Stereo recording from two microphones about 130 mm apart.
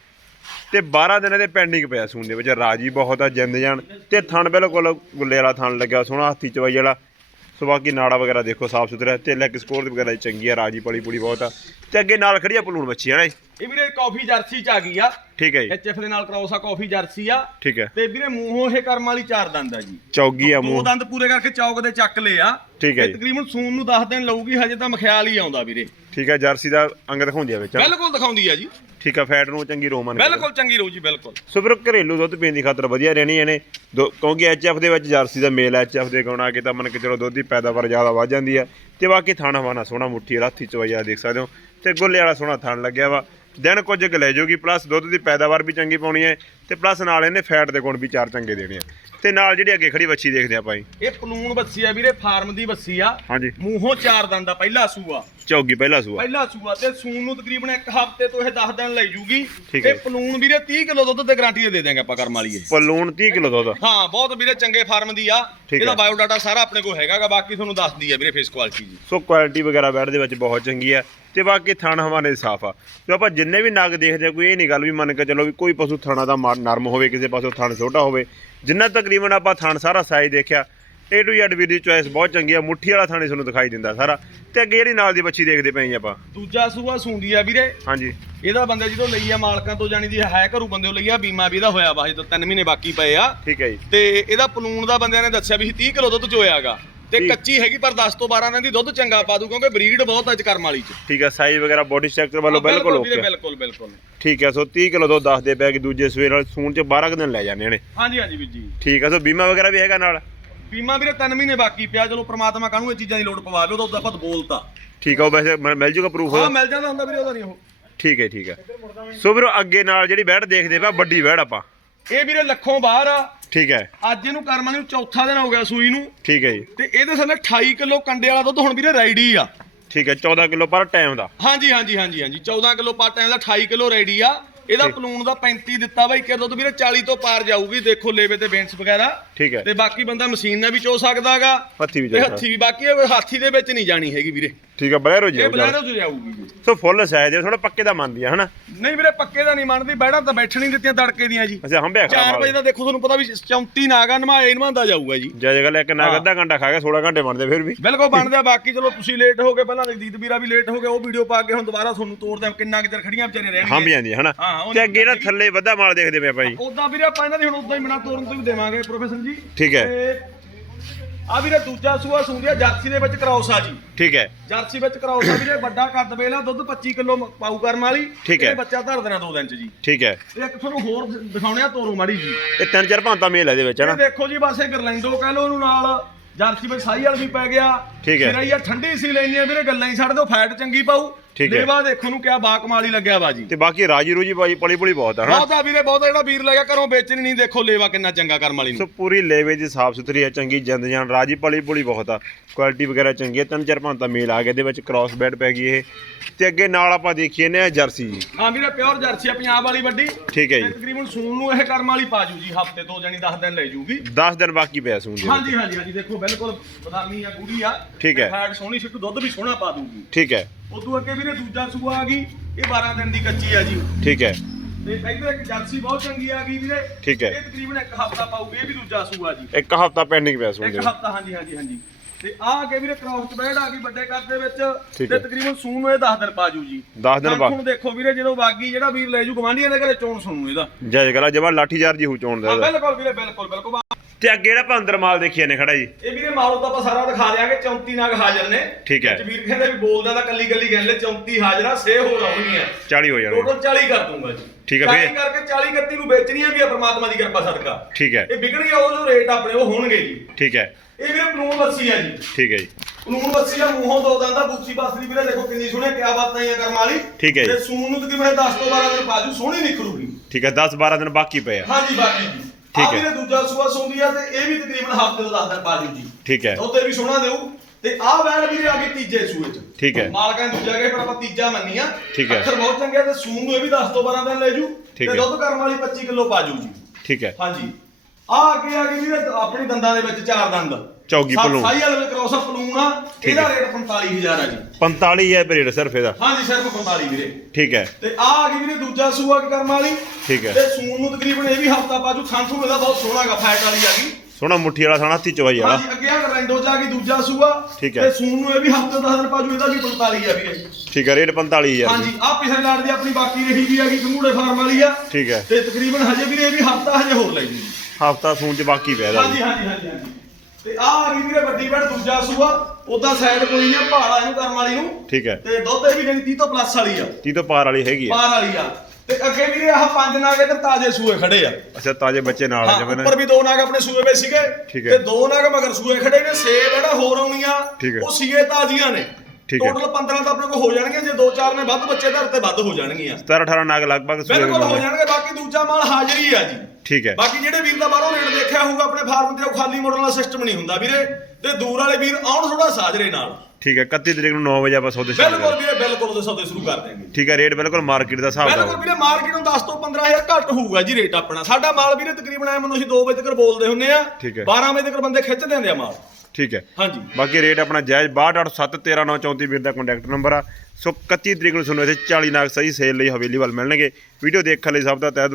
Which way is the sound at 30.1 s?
45° left (ahead or behind).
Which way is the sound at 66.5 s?
75° left (ahead or behind).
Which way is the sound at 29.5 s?
25° left (ahead or behind).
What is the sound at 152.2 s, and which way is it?
Speech, 90° left.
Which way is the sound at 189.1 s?
75° left (ahead or behind).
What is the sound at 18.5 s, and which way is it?
A man's voice, 90° left.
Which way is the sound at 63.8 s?
60° left (ahead or behind).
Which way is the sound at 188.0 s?
10° left (ahead or behind).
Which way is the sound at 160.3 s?
25° left (ahead or behind).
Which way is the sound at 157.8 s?
90° left.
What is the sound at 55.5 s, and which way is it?
Speech, 10° left (ahead or behind).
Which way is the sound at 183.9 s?
90° left.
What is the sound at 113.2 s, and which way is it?
A man's voice, 30° left (ahead or behind).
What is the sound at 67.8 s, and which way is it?
A man's voice, 75° left (ahead or behind).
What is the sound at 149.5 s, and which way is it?
Speech, 90° left.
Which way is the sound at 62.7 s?
15° left (ahead or behind).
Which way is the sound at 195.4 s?
90° left.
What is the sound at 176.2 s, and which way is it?
A man's voice, 60° left (ahead or behind).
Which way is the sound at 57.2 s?
85° left.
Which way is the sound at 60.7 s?
90° left.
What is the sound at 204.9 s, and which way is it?
A man's voice, 5° right (ahead or behind).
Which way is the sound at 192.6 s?
90° left.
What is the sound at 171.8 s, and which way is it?
Speech, 30° left (ahead or behind).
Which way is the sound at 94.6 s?
70° left (ahead or behind).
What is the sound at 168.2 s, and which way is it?
A man's voice, 90° left.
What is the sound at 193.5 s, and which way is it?
Speech, 5° left (ahead or behind).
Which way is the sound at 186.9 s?
90° left.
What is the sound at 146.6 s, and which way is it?
A man's voice, 15° left (ahead or behind).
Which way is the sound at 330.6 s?
20° left (ahead or behind).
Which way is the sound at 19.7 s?
20° left (ahead or behind).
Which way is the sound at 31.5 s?
15° left (ahead or behind).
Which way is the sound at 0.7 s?
10° left (ahead or behind).